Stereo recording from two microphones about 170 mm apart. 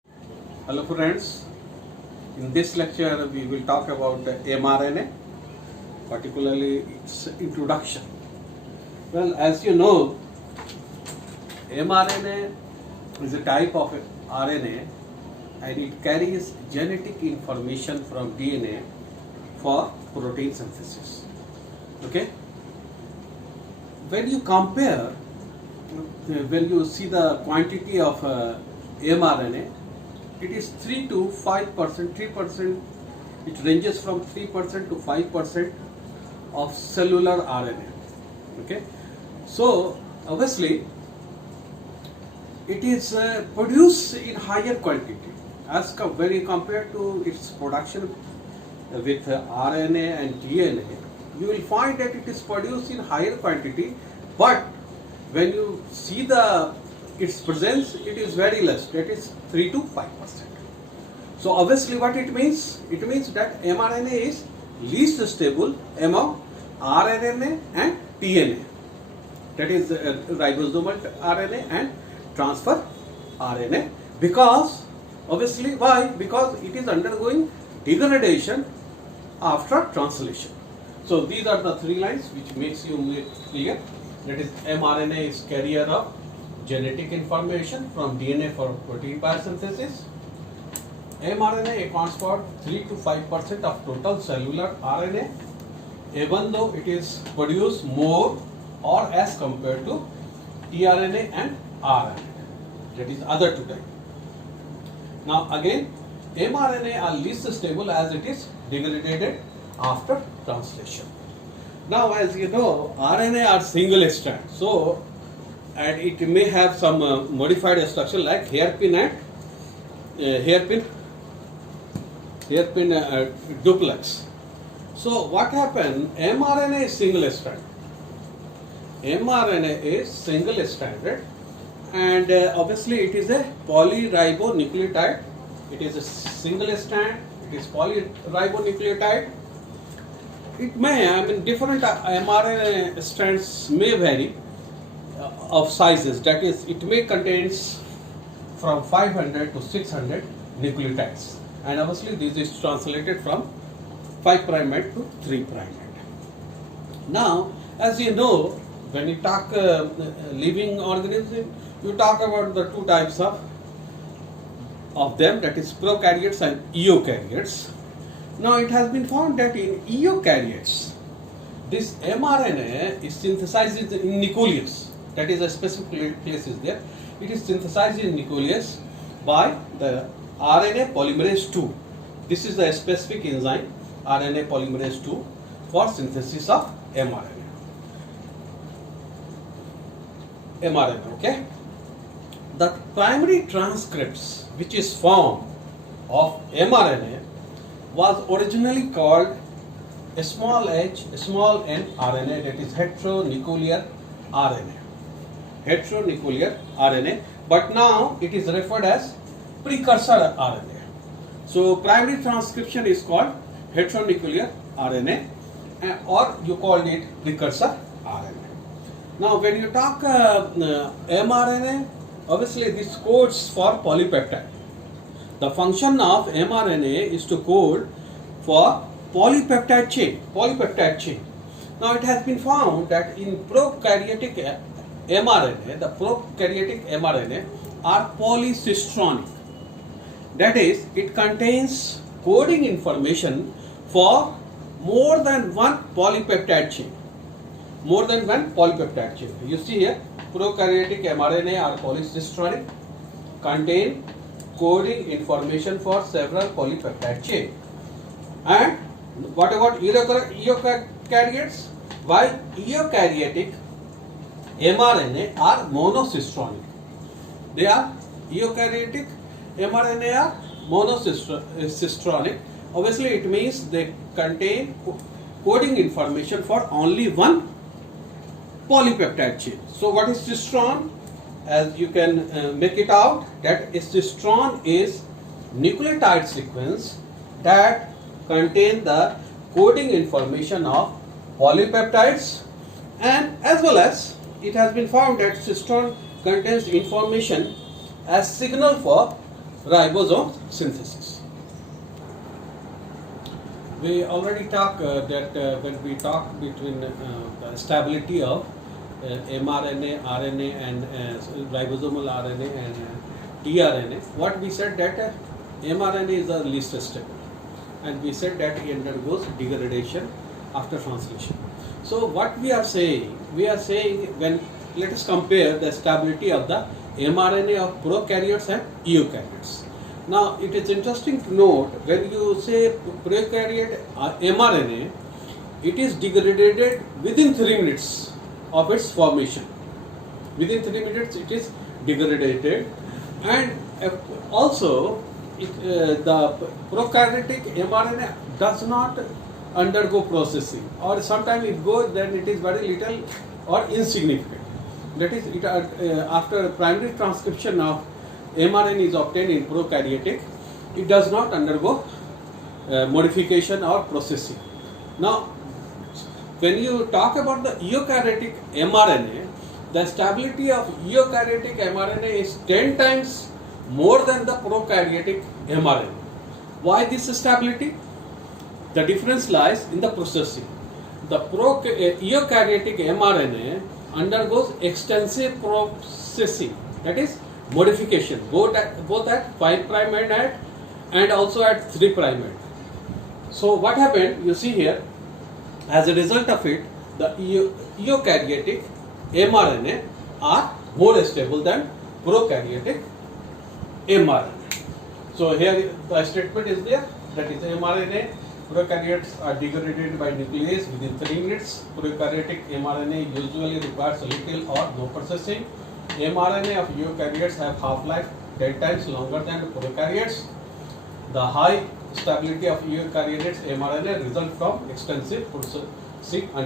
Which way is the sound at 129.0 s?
40° right (ahead or behind).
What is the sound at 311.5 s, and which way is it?
Speech, 35° right (ahead or behind).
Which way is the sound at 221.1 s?
35° right (ahead or behind).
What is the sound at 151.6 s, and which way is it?
A man's voice, 25° right (ahead or behind).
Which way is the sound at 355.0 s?
25° right (ahead or behind).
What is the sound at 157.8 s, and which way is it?
Speech, 35° right (ahead or behind).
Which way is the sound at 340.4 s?
30° right (ahead or behind).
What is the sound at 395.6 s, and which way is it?
A man's voice, 45° right (ahead or behind).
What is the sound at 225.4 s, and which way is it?
Speech, 35° right (ahead or behind).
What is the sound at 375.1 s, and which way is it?
A man's voice, 35° right (ahead or behind).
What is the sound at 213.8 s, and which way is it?
Speech, 55° right (ahead or behind).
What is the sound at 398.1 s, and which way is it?
Speech, 35° right (ahead or behind).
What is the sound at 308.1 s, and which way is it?
Speech, 35° right (ahead or behind).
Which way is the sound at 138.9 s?
35° right (ahead or behind).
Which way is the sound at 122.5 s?
30° right (ahead or behind).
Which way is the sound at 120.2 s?
40° right (ahead or behind).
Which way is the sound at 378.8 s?
50° right (ahead or behind).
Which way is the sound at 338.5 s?
30° right (ahead or behind).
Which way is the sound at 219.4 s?
50° right (ahead or behind).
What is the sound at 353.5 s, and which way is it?
Speech, 25° right (ahead or behind).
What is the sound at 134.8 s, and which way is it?
Speech, 30° right (ahead or behind).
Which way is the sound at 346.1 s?
30° right (ahead or behind).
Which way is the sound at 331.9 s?
45° right (ahead or behind).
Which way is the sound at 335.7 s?
35° right (ahead or behind).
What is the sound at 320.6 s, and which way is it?
Speech, 35° right (ahead or behind).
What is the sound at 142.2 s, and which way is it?
Speech, 30° right (ahead or behind).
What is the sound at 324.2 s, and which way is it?
Speech, 40° right (ahead or behind).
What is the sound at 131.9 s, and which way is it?
Speech, 40° right (ahead or behind).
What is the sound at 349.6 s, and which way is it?
Speech, 25° right (ahead or behind).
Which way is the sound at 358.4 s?
25° right (ahead or behind).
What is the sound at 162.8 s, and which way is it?
Speech, 40° right (ahead or behind).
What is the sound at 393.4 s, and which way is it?
Speech, 30° right (ahead or behind).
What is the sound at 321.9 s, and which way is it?
Speech, 35° right (ahead or behind).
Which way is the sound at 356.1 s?
25° right (ahead or behind).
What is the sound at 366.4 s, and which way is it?
A man's voice, 35° right (ahead or behind).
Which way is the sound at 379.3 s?
50° right (ahead or behind).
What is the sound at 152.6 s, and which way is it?
Speech, 45° right (ahead or behind).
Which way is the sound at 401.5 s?
35° right (ahead or behind).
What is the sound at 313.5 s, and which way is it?
Speech, 35° right (ahead or behind).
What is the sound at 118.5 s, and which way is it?
Speech, 35° right (ahead or behind).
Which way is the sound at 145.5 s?
35° right (ahead or behind).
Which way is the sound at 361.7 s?
35° right (ahead or behind).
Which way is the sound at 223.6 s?
30° right (ahead or behind).